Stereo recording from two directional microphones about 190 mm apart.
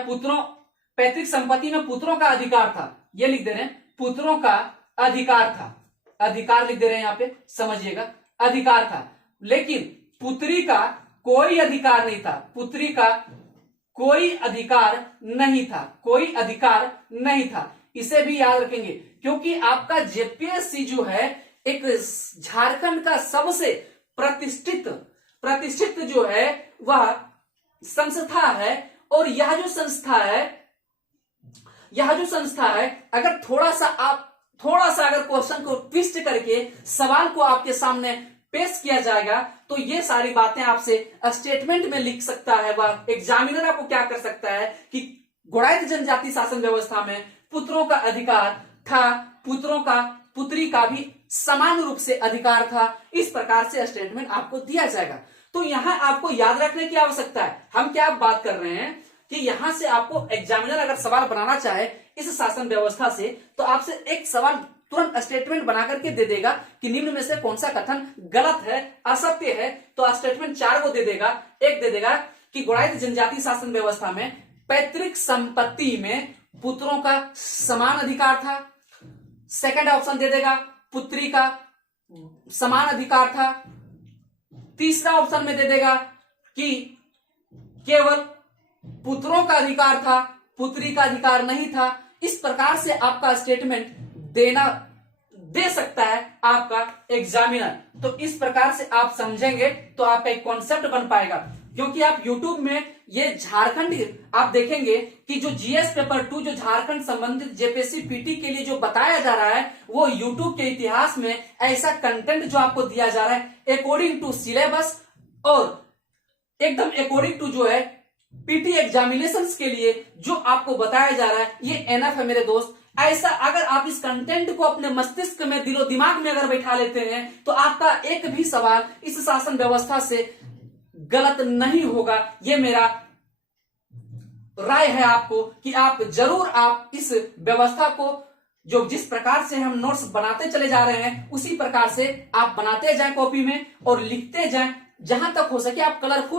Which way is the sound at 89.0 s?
15° left (ahead or behind).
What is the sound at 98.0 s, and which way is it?
A woman's voice, centre (ahead or behind).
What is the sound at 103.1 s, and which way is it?
A woman's voice, 20° left (ahead or behind).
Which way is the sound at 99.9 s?
5° left (ahead or behind).